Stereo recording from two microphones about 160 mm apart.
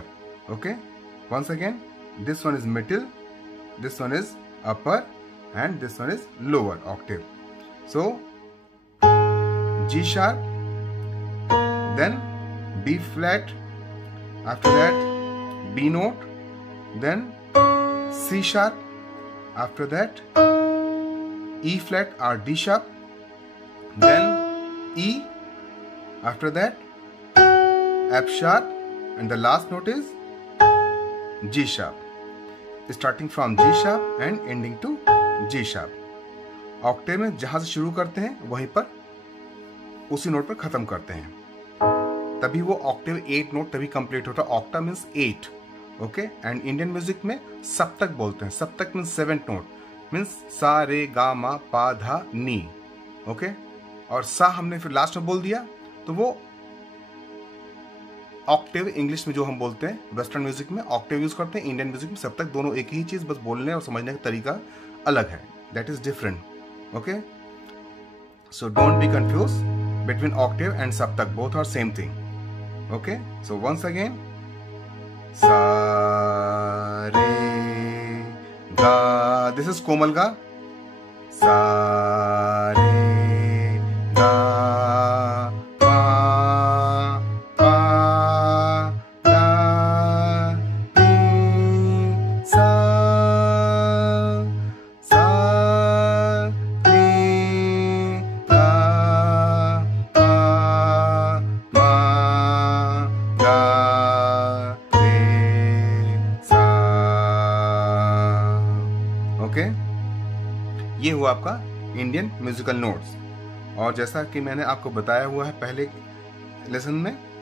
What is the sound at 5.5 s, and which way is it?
Speech, 15° right (ahead or behind).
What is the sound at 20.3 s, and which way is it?
Music, 30° left (ahead or behind).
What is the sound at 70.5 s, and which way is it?
Speech, centre (ahead or behind).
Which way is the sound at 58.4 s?
Centre (ahead or behind).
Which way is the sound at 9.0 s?
45° left (ahead or behind).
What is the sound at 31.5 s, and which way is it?
Speech, centre (ahead or behind).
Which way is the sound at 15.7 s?
Centre (ahead or behind).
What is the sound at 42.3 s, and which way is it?
Speech, centre (ahead or behind).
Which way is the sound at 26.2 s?
Centre (ahead or behind).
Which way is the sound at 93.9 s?
5° left (ahead or behind).